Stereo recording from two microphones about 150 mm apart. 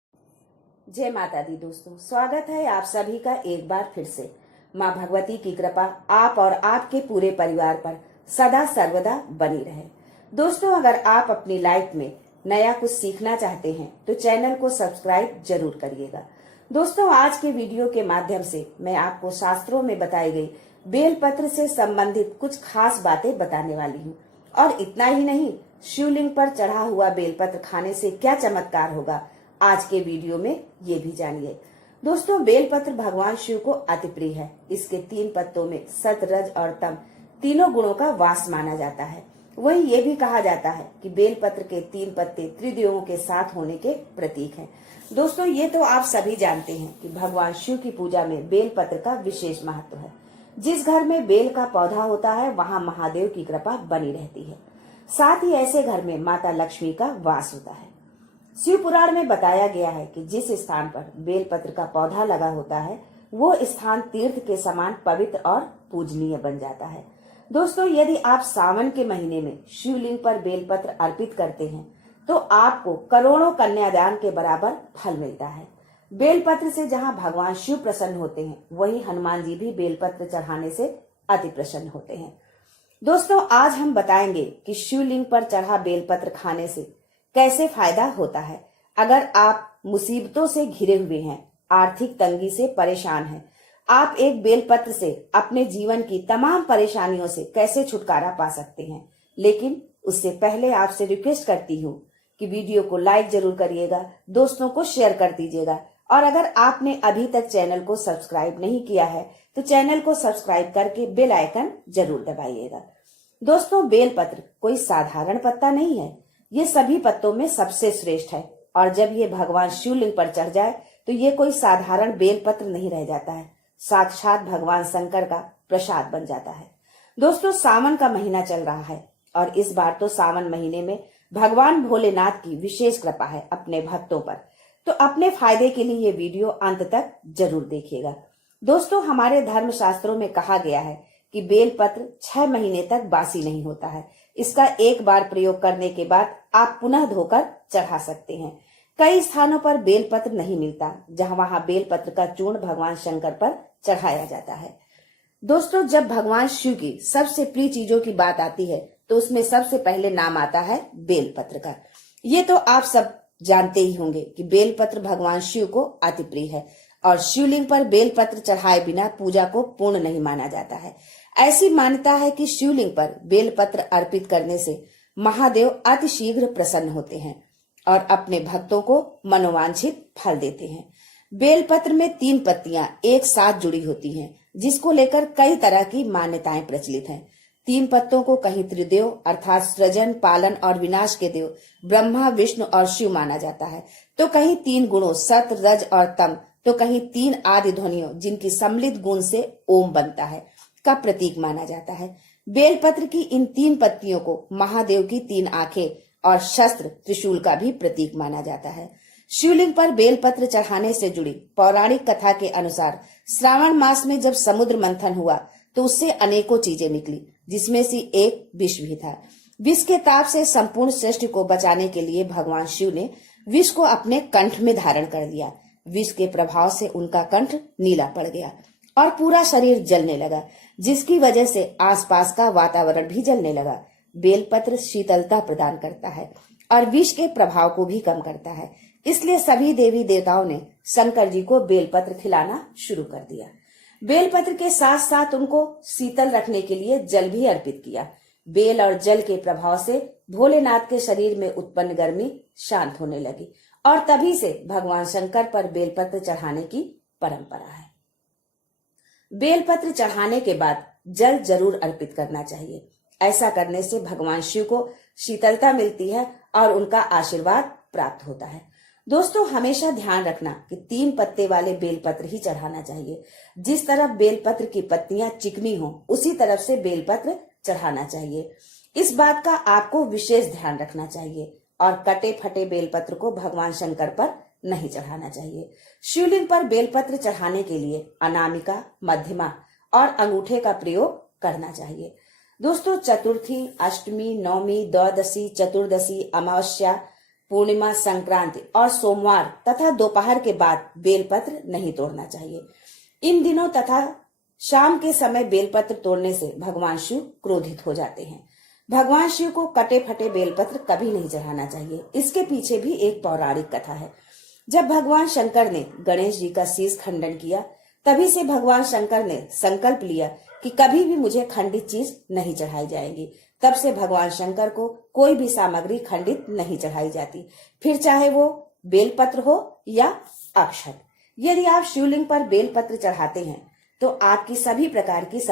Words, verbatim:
जय माता दी दोस्तों, स्वागत है आप सभी का एक बार फिर से। माँ भगवती की कृपा आप और आपके पूरे परिवार पर सदा सर्वदा बनी रहे। दोस्तों, अगर आप अपनी लाइफ में नया कुछ सीखना चाहते हैं तो चैनल को सब्सक्राइब जरूर करिएगा। दोस्तों, आज के वीडियो के माध्यम से मैं आपको शास्त्रों में बताई गई बेलपत्र से संबंधित कुछ खास बातें बताने वाली हूँ। और इतना ही नहीं, शिवलिंग पर चढ़ा हुआ बेलपत्र खाने से क्या चमत्कार होगा, आज के वीडियो में ये भी जानिए। दोस्तों, बेलपत्र भगवान शिव को अति प्रिय है। इसके तीन पत्तों में सत, रज और तम तीनों गुणों का वास माना जाता है। वही ये भी कहा जाता है कि बेलपत्र के तीन पत्ते त्रिदेवों के साथ होने के प्रतीक हैं। दोस्तों, ये तो आप सभी जानते हैं कि भगवान शिव की पूजा में बेलपत्र का विशेष महत्व है। जिस घर में बेल का पौधा होता है वहाँ महादेव की कृपा बनी रहती है। साथ ही ऐसे घर में माता लक्ष्मी का वास होता है। शिव पुराण में बताया गया है कि जिस स्थान पर बेलपत्र का पौधा लगा होता है वो स्थान तीर्थ के समान पवित्र और पूजनीय बन जाता है। दोस्तों, यदि आप सावन के महीने में शिवलिंग पर बेलपत्र अर्पित करते हैं तो आपको करोड़ों कन्यादान के बराबर फल मिलता है। बेलपत्र से जहां भगवान शिव प्रसन्न होते हैं वहीं हनुमान जी भी बेलपत्र चढ़ाने से अति प्रसन्न होते हैं। दोस्तों, आज हम बताएंगे कि शिवलिंग पर चढ़ा बेलपत्र खाने से कैसे फायदा होता है। अगर आप मुसीबतों से घिरे हुए हैं, आर्थिक तंगी से परेशान हैं, आप एक बेलपत्र से अपने जीवन की तमाम परेशानियों से कैसे छुटकारा पा सकते हैं। लेकिन उससे पहले आपसे रिक्वेस्ट करती हूँ कि वीडियो को लाइक जरूर करिएगा, दोस्तों को शेयर कर दीजिएगा और अगर आपने अभी तक चैनल को सब्सक्राइब नहीं किया है तो चैनल को सब्सक्राइब करके बेल आइकन जरूर दबाइएगा। दोस्तों, बेलपत्र कोई साधारण पत्ता नहीं है, ये सभी पत्तों में सबसे श्रेष्ठ है। और जब ये भगवान शिवलिंग पर चढ़ जाए तो ये कोई साधारण बेलपत्र नहीं रह जाता है, साक्षात भगवान शंकर का प्रसाद बन जाता है। दोस्तों, सावन का महीना चल रहा है और इस बार तो सावन महीने में भगवान भोलेनाथ की विशेष कृपा है अपने भक्तों पर। तो अपने फायदे के लिए ये वीडियो अंत तक जरूर देखिएगा। दोस्तों, हमारे धर्म शास्त्रों में कहा गया है कि बेलपत्र छह महीने तक बासी नहीं होता है। इसका एक बार प्रयोग करने के बाद आप पुनः धोकर चढ़ा सकते हैं। कई स्थानों पर बेलपत्र नहीं मिलता जहां वहां बेलपत्र का चूर्ण भगवान शंकर पर चढ़ाया जाता है। दोस्तों, जब भगवान शिव की सबसे प्रिय चीजों की बात आती है तो उसमें सबसे पहले नाम आता है बेलपत्र का। ये तो आप सब जानते ही होंगे कि बेलपत्र भगवान शिव को अति प्रिय है और शिवलिंग पर बेलपत्र चढ़ाए बिना पूजा को पूर्ण नहीं माना जाता है। ऐसी मान्यता है कि शिवलिंग पर बेलपत्र अर्पित करने से महादेव अति शीघ्र प्रसन्न होते हैं और अपने भक्तों को मनोवांछित फल देते हैं। बेलपत्र में तीन पत्तियां एक साथ जुड़ी होती हैं, जिसको लेकर कई तरह की मान्यताएं प्रचलित हैं। तीन पत्तों को कहीं त्रिदेव अर्थात सृजन, पालन और विनाश के देव ब्रह्मा, विष्णु और शिव माना जाता है, तो कहीं तीन गुणों सत, रज और तम, तो कहीं तीन आदि ध्वनियों जिनकी सम्मिलित गुण से ओम बनता है का प्रतीक माना जाता है। बेलपत्र की इन तीन पत्तियों को महादेव की तीन आंखें और शस्त्र त्रिशूल का भी प्रतीक माना जाता है। शिवलिंग पर बेलपत्र चढ़ाने से जुड़ी पौराणिक कथा के अनुसार श्रावण मास में जब समुद्र मंथन हुआ तो उससे अनेकों चीजें निकली, जिसमें से एक विष भी था। विष के ताप से संपूर्ण सृष्टि को बचाने के लिए भगवान शिव ने विष को अपने कंठ में धारण कर लिया। विष के प्रभाव से उनका कंठ नीला पड़ गया और पूरा शरीर जलने लगा, जिसकी वजह से आसपास का वातावरण भी जलने लगा। बेलपत्र शीतलता प्रदान करता है और विष के प्रभाव को भी कम करता है, इसलिए सभी देवी देवताओं ने शंकर जी को बेलपत्र खिलाना शुरू कर दिया। बेलपत्र के साथ साथ उनको शीतल रखने के लिए जल भी अर्पित किया। बेल और जल के प्रभाव से भोलेनाथ के शरीर में उत्पन्न गर्मी शांत होने लगी और तभी से भगवान शंकर पर बेलपत्र चढ़ाने की परंपरा है। बेलपत्र चढ़ाने के बाद जल जरूर अर्पित करना चाहिए। ऐसा करने से भगवान शिव को शीतलता मिलती है और उनका आशीर्वाद प्राप्त होता है। दोस्तों, हमेशा ध्यान रखना कि तीन पत्ते वाले बेलपत्र ही चढ़ाना चाहिए। जिस तरफ बेलपत्र की पत्तियां चिकनी हो, उसी तरफ से बेलपत्र चढ़ाना चाहिए। इस बात का आपको विशेष ध्यान रखना चाहिए और कटे फटे बेलपत्र को भगवान शंकर पर नहीं चढ़ाना चाहिए। शिवलिंग पर बेलपत्र चढ़ाने के लिए अनामिका, मध्यमा और अंगूठे का प्रयोग करना चाहिए। दोस्तों, चतुर्थी, अष्टमी, नवमी, द्वादशी, चतुर्दशी, अमावस्या, पूर्णिमा, संक्रांति और सोमवार तथा दोपहर के बाद बेलपत्र नहीं तोड़ना चाहिए। इन दिनों तथा शाम के समय बेलपत्र तोड़ने से भगवान शिव क्रोधित हो जाते हैं। भगवान शिव को कटे फटे बेलपत्र कभी नहीं चढ़ाना चाहिए। इसके पीछे भी एक पौराणिक कथा है। जब भगवान शंकर ने गणेश जी का शीश खंडन किया, तभी से भगवान शंकर ने संकल्प लिया कि कभी भी मुझे खंडित चीज नहीं चढ़ाई जाएगी। तब से भगवान शंकर को कोई भी सामग्री खंडित नहीं चढ़ाई जाती, फिर चाहे वो बेलपत्र हो या अक्षत। यदि आप शिवलिंग पर बेलपत्र चढ़ाते हैं तो आपकी सभी प्रकार की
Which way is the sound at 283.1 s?
45° left (ahead or behind).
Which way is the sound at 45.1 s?
50° left (ahead or behind).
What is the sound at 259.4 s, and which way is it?
Speech, 40° left (ahead or behind).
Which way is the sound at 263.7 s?
45° left (ahead or behind).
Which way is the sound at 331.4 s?
35° left (ahead or behind).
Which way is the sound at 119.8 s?
40° left (ahead or behind).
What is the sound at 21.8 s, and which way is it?
A woman's voice, 35° left (ahead or behind).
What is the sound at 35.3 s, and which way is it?
A woman's voice, 45° left (ahead or behind).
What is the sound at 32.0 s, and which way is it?
A woman's voice, 40° left (ahead or behind).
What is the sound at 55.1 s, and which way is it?
A woman's voice, 45° left (ahead or behind).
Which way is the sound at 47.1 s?
45° left (ahead or behind).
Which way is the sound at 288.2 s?
40° left (ahead or behind).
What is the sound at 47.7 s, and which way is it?
A woman's voice, 55° left (ahead or behind).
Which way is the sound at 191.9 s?
35° left (ahead or behind).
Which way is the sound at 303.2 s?
45° left (ahead or behind).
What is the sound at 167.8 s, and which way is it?
Speech, 35° left (ahead or behind).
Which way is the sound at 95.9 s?
40° left (ahead or behind).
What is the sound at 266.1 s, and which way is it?
Speech, 45° left (ahead or behind).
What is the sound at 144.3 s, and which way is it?
A woman's voice, 40° left (ahead or behind).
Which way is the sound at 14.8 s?
30° left (ahead or behind).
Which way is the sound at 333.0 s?
50° left (ahead or behind).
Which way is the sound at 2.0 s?
35° left (ahead or behind).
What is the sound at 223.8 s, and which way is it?
A woman's voice, 35° left (ahead or behind).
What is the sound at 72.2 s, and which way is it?
A woman's voice, 40° left (ahead or behind).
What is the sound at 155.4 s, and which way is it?
A woman's voice, 25° left (ahead or behind).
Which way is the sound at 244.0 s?
35° left (ahead or behind).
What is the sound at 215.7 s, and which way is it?
A woman's voice, 35° left (ahead or behind).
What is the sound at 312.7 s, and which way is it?
A woman's voice, 50° left (ahead or behind).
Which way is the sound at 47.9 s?
40° left (ahead or behind).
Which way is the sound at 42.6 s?
40° left (ahead or behind).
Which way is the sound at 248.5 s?
35° left (ahead or behind).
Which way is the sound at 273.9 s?
40° left (ahead or behind).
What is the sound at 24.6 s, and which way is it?
A woman's voice, 40° left (ahead or behind).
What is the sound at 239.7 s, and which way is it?
Speech, 35° left (ahead or behind).